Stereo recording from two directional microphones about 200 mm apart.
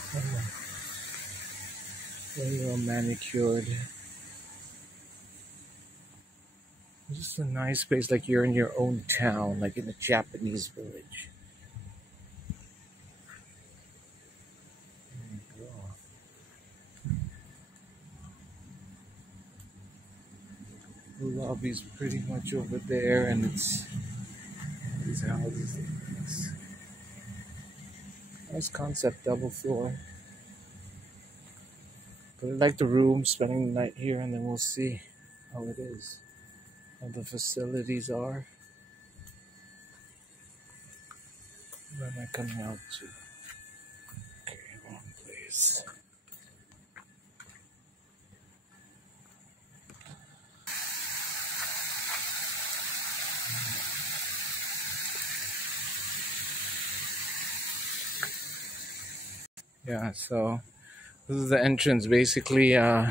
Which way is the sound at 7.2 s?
10° right (ahead or behind).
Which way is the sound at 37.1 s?
20° right (ahead or behind).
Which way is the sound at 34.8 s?
15° right (ahead or behind).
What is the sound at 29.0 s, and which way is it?
Speech, 15° right (ahead or behind).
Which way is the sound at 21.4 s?
10° right (ahead or behind).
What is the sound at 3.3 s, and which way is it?
Speech, 30° right (ahead or behind).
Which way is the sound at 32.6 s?
25° right (ahead or behind).